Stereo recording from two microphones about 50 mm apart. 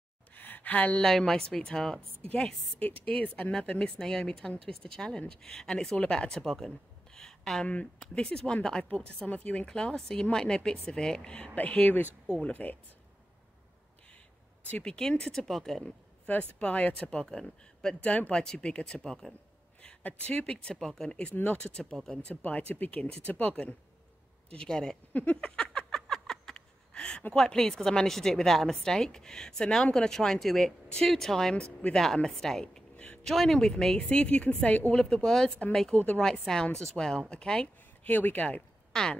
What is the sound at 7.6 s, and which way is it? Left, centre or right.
A woman's voice, left.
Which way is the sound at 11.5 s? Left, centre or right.
Left.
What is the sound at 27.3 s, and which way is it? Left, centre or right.
A woman's voice, centre.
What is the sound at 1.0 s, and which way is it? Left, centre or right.
Speech, centre.